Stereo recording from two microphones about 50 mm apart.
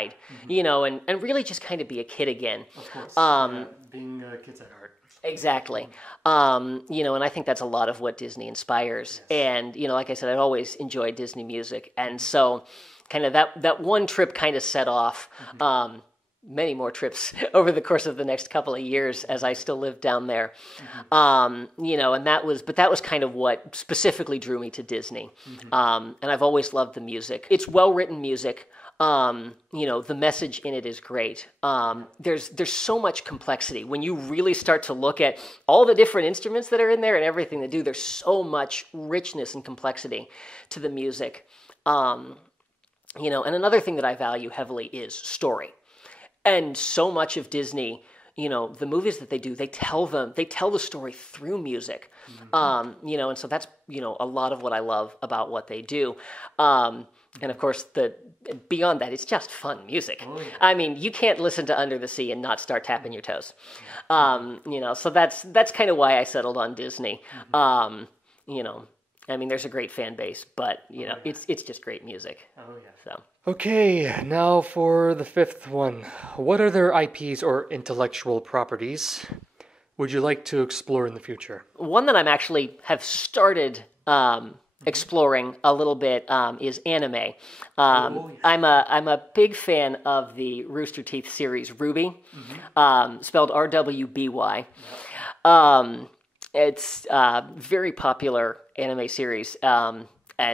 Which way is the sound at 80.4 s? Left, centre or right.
Centre.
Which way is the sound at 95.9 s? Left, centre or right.
Centre.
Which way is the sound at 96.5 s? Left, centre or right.
Left.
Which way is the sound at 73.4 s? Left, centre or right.
Right.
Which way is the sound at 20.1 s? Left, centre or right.
Left.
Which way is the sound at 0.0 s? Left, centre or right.
Left.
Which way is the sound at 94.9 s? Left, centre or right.
Left.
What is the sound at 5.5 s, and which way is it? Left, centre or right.
Speech, left.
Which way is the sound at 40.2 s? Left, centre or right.
Centre.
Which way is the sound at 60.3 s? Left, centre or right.
Left.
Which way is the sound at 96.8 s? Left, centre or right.
Centre.